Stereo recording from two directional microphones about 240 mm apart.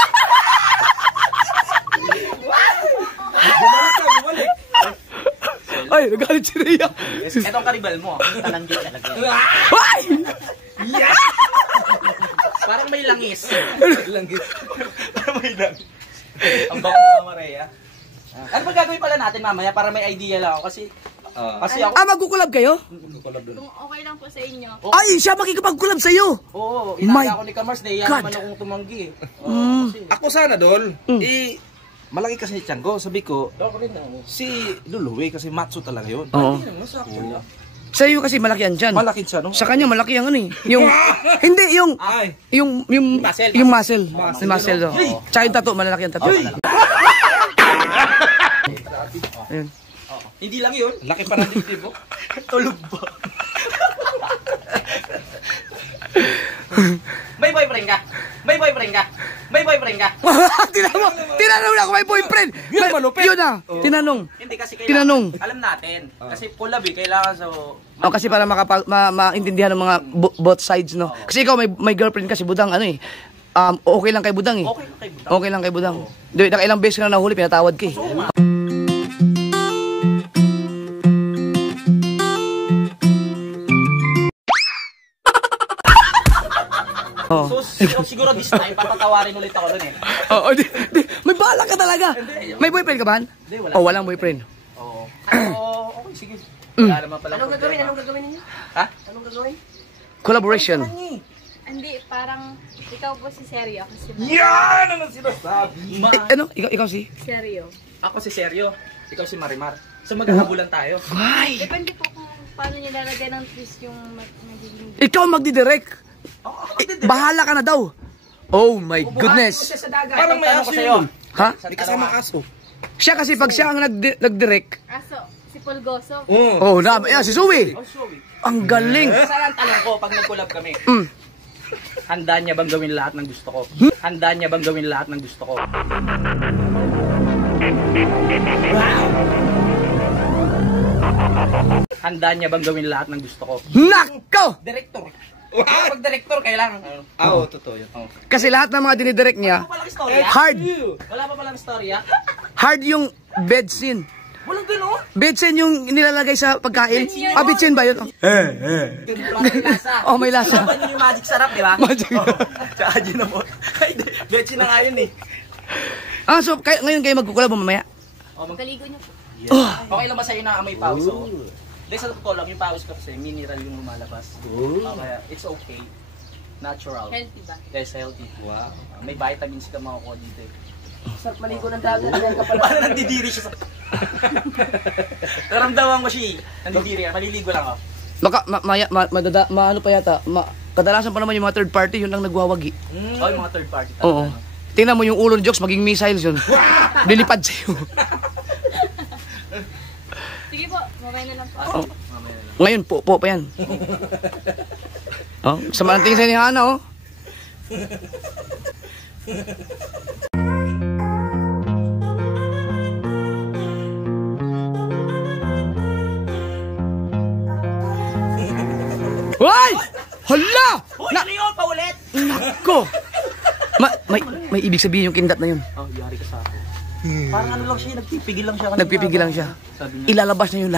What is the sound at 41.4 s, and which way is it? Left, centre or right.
Speech, centre.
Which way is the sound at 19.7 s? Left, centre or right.
Centre.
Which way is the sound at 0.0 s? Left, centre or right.
Centre.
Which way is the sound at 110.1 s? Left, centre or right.
Right.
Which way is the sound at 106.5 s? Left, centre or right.
Left.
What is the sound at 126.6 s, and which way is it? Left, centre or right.
Speech, centre.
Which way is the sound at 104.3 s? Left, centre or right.
Centre.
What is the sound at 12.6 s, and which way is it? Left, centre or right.
Turkey, right.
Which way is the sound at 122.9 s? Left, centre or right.
Centre.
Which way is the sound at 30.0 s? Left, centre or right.
Left.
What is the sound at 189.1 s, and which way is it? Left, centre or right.
Speech, centre.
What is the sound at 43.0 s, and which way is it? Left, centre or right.
Speech, left.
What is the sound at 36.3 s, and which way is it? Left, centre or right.
Speech, centre.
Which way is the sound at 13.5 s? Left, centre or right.
Centre.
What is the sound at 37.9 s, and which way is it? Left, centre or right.
Speech, centre.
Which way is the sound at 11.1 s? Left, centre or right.
Centre.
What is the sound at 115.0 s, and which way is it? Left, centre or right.
Speech, centre.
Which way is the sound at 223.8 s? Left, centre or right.
Centre.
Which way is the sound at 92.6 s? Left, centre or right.
Centre.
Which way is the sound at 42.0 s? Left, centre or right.
Left.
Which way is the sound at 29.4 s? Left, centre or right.
Centre.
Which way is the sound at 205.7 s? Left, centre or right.
Centre.